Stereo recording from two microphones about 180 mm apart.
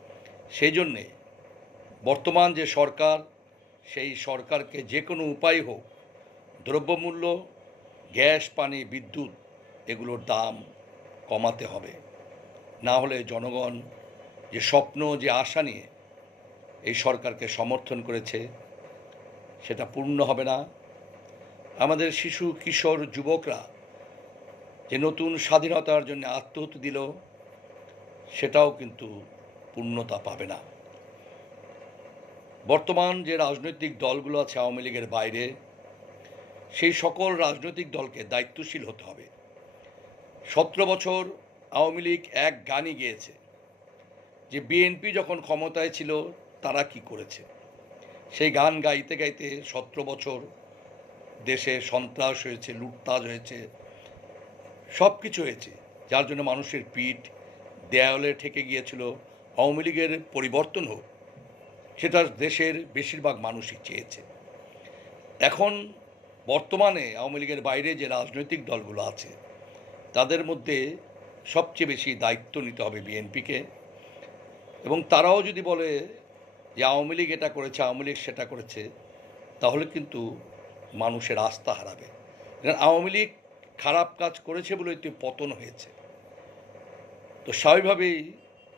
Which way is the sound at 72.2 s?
25° right (ahead or behind).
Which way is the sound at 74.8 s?
20° right (ahead or behind).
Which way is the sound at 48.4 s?
20° right (ahead or behind).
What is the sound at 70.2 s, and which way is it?
A man's voice, 25° right (ahead or behind).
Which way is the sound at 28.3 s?
20° right (ahead or behind).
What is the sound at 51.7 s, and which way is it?
A man's voice, 25° right (ahead or behind).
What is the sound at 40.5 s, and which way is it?
A man's voice, 25° right (ahead or behind).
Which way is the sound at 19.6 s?
20° right (ahead or behind).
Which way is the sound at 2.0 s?
25° right (ahead or behind).